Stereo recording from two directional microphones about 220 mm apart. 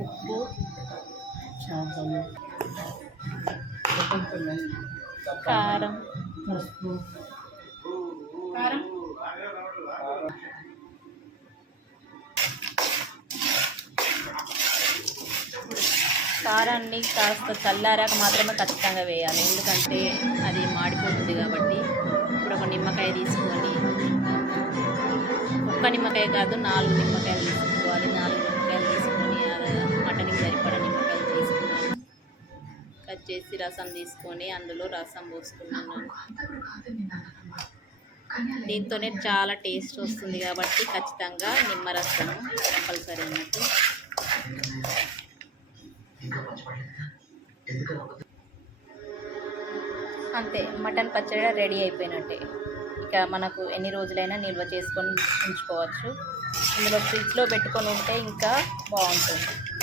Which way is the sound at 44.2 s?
20° right (ahead or behind).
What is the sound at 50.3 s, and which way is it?
A woman's voice, 10° right (ahead or behind).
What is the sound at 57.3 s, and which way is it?
A woman's voice, 10° right (ahead or behind).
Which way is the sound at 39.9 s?
5° left (ahead or behind).